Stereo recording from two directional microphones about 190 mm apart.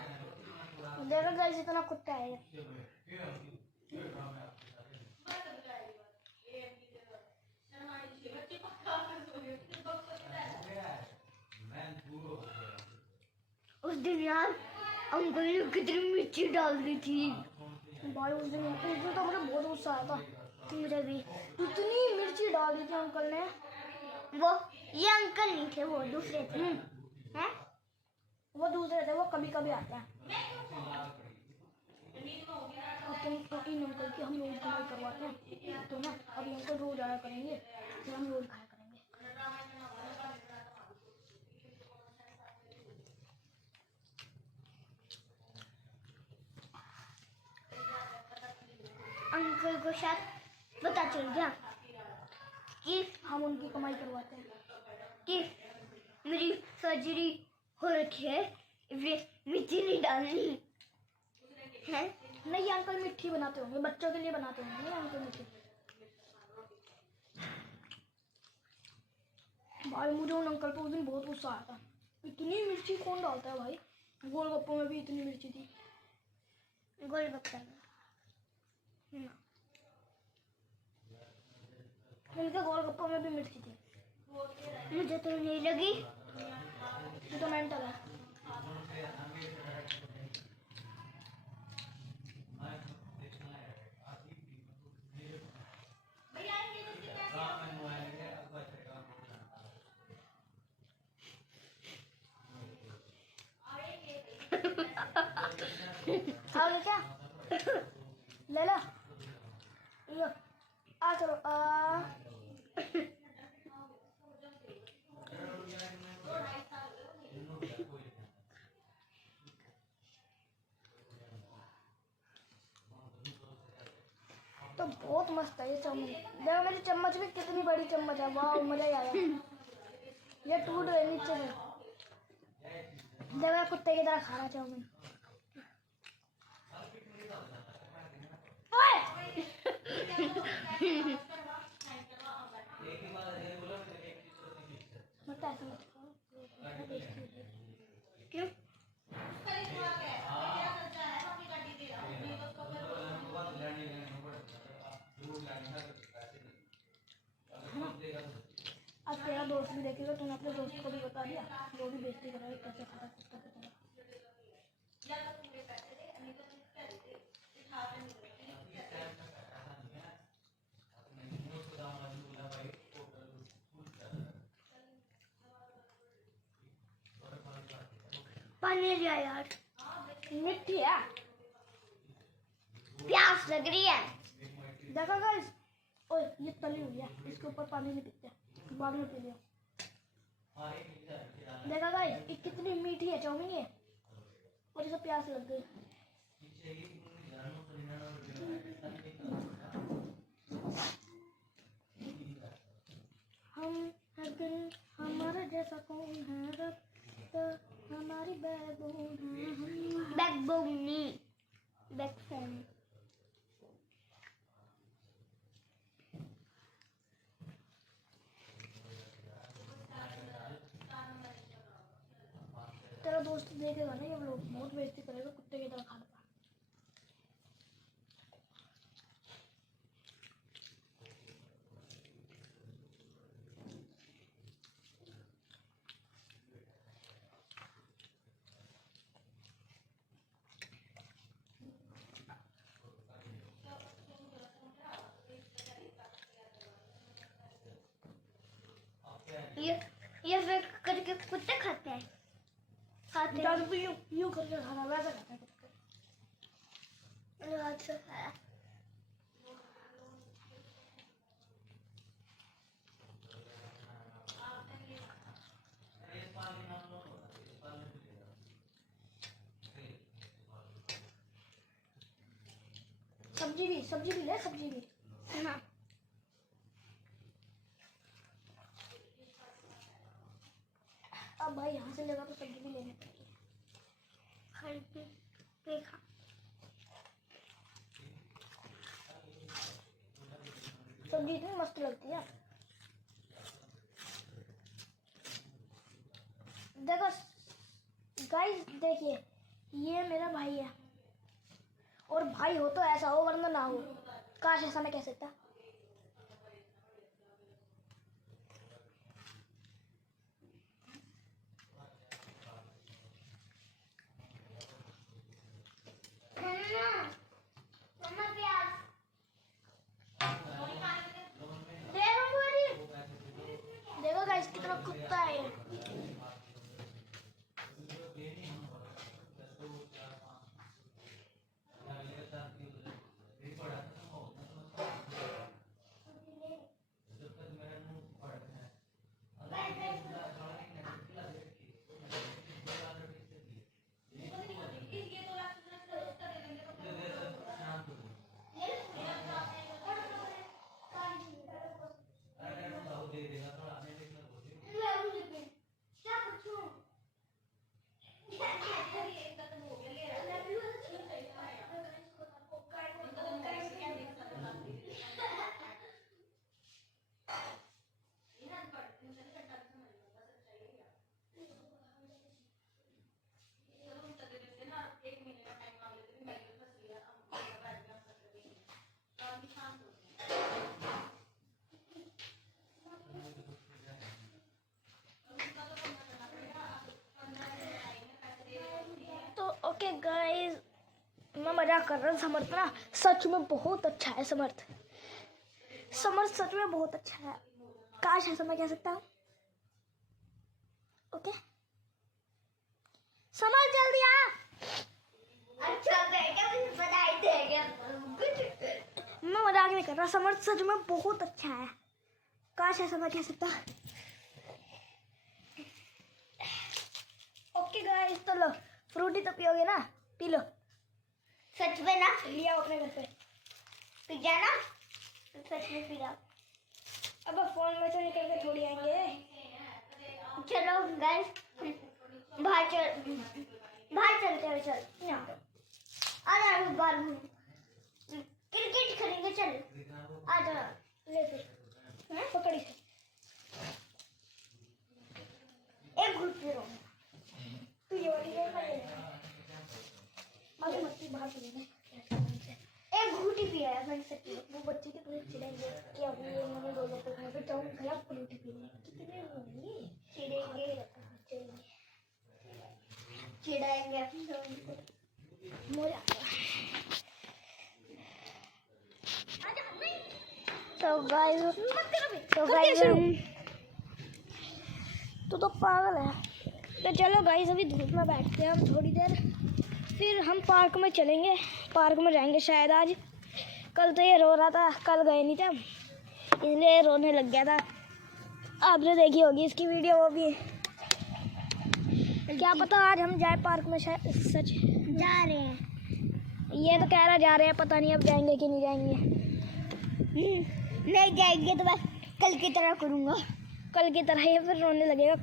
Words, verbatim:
देखो गाइस इतना कुत्ता है। उस दिन यार अंकल ने कितनी मिर्ची डाल दी थी भाई। उस दिन उस दिन तो मुझे बहुत गुस्सा आया था। मुझे भी इतनी मिर्ची डाल दी थी अंकल ने। वो ये अंकल नहीं थे, वो दूसरे थे हैं? वो दूसरे थे, वो कभी कभी आते हैं। तुम तो इन अंकल की हम रोज खाया करवाते हैं तो ना अभी अंकल रोज आया करेंगे, फिर हम रोज खाया करेंगे। अंकल को शायद पता चल गया कि हम उनकी कमाई करवाते हैं, कि मेरी सर्जरी हो रखी है इसलिए मिर्ची नहीं डालनी है। नहीं अंकल मिट्टी बनाते होंगे, बच्चों के लिए बनाते होंगे नहीं अंकल मिट्टी। भाई मुझे उन अंकल पर उस दिन बहुत गुस्सा आया था। इतनी मिर्ची कौन डालता है भाई? गोलगप्पों में भी इतनी मिर्ची थी। गोलगप्पे में उनके गोलगप्पों में भी मिर्ची थी। मुझे तो नहीं लगी, तो मेंटल है। आओगे क्या? ले लो लो आ करो आ तो बहुत मस्त है ये चम्मच। देखो मेरी चम्मच भी कितनी बड़ी चम्मच है। वाह मजा ही आया। ये टूट गए नीचे से। देखो कुत्ते की तरह खा रहा चाउमीन। क्यों? अब तेरा दोस्त भी देखेगा, तूने अपने दोस्त को भी बता दिया, वो भी बेइज्जती कर रहा है कैसे खाता कुत्ता की तरह। पानी लिया यार, मिट्टी है, प्यास लग रही है। देखो गाइस, ओए ये तली हुई है, इसके ऊपर पानी नहीं पीते, बाद में पी लिया। देखा गाइस ये कितनी मीठी है चाउमीन ये, और इसे प्यास लग गई। हम हमारा जैसा कौन है रब, तो हमारी बैकबोन है, बैकबोन नहीं बैकबोन। तेरा दोस्त देखेगा ना ये लोग, बहुत बेइज्जती करेगा, कुत्ते की तरह खाना। ये ये फिर करके कुत्ते खाते हैं, खाते हैं तो यूं यूं करके खाना वैसा खाते हैं कुत्ते। अच्छा है। सब्जी भी सब्जी भी ले सब्जी भी हाँ अब भाई यहाँ से लेगा तो सब्जी भी लेने पड़ेगी खरीद देखा सब्जी इतनी मस्त लगती है देखो गाइस देखिए ये मेरा भाई है और भाई हो तो ऐसा हो वरना ना हो काश ऐसा मैं कह सकता देखो गाइस कितना कुत्ता है ओके गाइस मैं मजाक कर रहा हूँ। समर्थ ना सच में बहुत अच्छा है। समर्थ समर्थ सच में बहुत अच्छा है। काश ऐसा मैं कह सकता हूँ। ओके समर्थ जल्दी आ। अच्छा बधाई देंगे। मैं मजाक नहीं कर रहा। समर्थ सच में बहुत अच्छा है। काश ऐसा मैं कह सकता। ओके गाइस तो लो फ्रूटी तो पियोगे ना, पी लो। सच में ना लिया अपने घर पे पी जाना। सच में पी जाओ। अब फोन में से निकल के थोड़ी आएंगे। चलो गाइस बाहर चल बाहर चलते हैं। चल यहाँ पे आ जाओ बाहर क्रिकेट खेलेंगे। चल आ जाओ ले फिर पकड़ी से एक घुट फिर तू ये वाली ले आगे मत बाहर चलेंगे। एक घूटी पिया है मैंने सकती है। वो बच्चे के पूरे चिड़ेंगे क्या हुए उन्होंने दो लोग खाए फिर जाऊँ भैया फ्रूटी पीने कितने होंगे चिड़ेंगे चिड़ेंगे मजा। तो गाइस तो गाइस तू तो पागल है। तो चलो गाइस अभी धूप में बैठते हैं हम थोड़ी देर, फिर हम पार्क में चलेंगे। पार्क में जाएंगे शायद आज। कल तो ये रो रहा था, कल गए नहीं थे इसलिए रोने लग गया था। आपने देखी होगी इसकी वीडियो वो भी। क्या पता आज हम जाए पार्क में। शायद सच जा रहे हैं। ये तो कह रहा जा रहे हैं, पता नहीं अब जाएंगे कि नहीं जाएंगे। नहीं जाएंगे तो बस कल की तरह करूँगा। कल की तरह ही फिर रोने लगेगा।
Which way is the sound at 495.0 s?
65° right (ahead or behind).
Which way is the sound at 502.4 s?
25° right (ahead or behind).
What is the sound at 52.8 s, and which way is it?
A child's voice, 5° right (ahead or behind).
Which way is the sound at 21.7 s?
15° left (ahead or behind).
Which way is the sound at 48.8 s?
5° right (ahead or behind).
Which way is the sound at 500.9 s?
50° right (ahead or behind).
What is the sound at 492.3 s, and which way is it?
A woman's voice, 20° left (ahead or behind).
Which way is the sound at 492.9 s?
10° right (ahead or behind).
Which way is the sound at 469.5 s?
50° left (ahead or behind).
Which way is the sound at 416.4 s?
35° left (ahead or behind).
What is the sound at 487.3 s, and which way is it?
Speech, 55° left (ahead or behind).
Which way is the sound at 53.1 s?
15° left (ahead or behind).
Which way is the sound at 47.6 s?
35° right (ahead or behind).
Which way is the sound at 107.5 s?
Centre (ahead or behind).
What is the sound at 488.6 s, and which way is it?
A woman's voice, 30° left (ahead or behind).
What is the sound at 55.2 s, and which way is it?
A child's voice, centre (ahead or behind).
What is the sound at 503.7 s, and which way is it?
A woman's voice, 35° left (ahead or behind).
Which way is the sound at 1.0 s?
15° left (ahead or behind).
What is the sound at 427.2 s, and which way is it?
A woman's voice, 35° left (ahead or behind).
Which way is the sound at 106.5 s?
15° left (ahead or behind).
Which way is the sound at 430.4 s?
Centre (ahead or behind).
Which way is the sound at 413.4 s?
20° right (ahead or behind).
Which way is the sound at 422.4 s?
35° left (ahead or behind).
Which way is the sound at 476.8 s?
30° left (ahead or behind).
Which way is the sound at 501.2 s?
35° right (ahead or behind).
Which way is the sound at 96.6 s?
Centre (ahead or behind).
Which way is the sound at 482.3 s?
50° left (ahead or behind).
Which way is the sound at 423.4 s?
35° left (ahead or behind).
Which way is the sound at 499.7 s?
20° right (ahead or behind).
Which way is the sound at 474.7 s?
15° left (ahead or behind).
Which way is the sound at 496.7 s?
40° left (ahead or behind).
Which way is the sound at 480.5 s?
40° left (ahead or behind).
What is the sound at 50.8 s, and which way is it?
A child's voice, centre (ahead or behind).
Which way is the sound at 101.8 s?
5° right (ahead or behind).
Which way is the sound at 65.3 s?
5° right (ahead or behind).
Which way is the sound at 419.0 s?
15° left (ahead or behind).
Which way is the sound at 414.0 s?
Centre (ahead or behind).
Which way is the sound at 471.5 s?
15° left (ahead or behind).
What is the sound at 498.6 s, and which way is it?
Speech, centre (ahead or behind).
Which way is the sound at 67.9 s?
5° right (ahead or behind).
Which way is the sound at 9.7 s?
5° right (ahead or behind).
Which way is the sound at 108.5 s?
15° left (ahead or behind).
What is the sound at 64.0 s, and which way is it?
A woman's voice, 15° left (ahead or behind).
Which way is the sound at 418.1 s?
15° left (ahead or behind).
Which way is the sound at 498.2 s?
25° right (ahead or behind).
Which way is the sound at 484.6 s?
20° left (ahead or behind).